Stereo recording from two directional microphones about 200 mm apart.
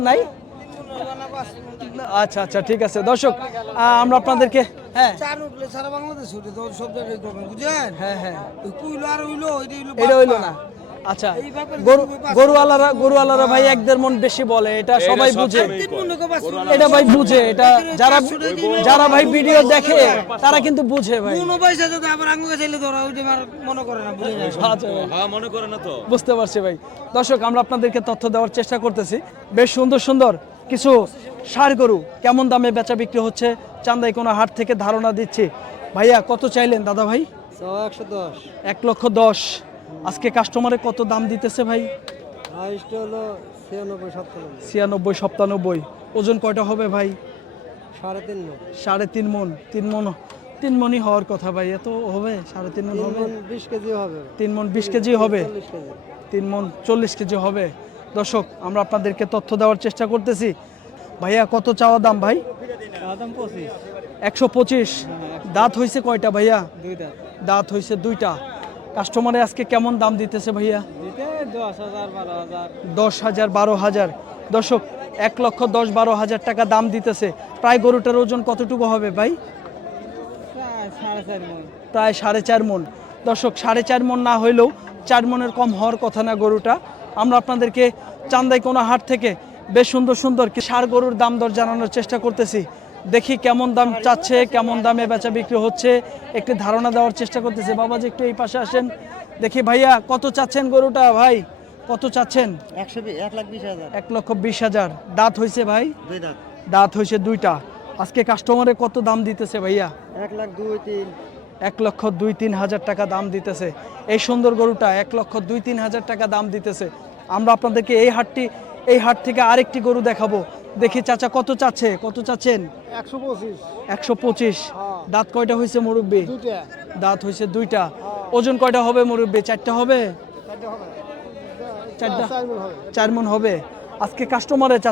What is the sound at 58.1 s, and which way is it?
A man's voice, 5° left (ahead or behind).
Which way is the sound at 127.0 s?
30° left (ahead or behind).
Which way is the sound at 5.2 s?
30° right (ahead or behind).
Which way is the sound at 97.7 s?
25° left (ahead or behind).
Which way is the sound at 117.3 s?
10° left (ahead or behind).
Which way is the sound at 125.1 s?
25° left (ahead or behind).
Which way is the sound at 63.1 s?
40° right (ahead or behind).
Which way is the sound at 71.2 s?
30° right (ahead or behind).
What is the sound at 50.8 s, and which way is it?
Speech, 40° left (ahead or behind).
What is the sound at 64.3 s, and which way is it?
A man's voice, 10° right (ahead or behind).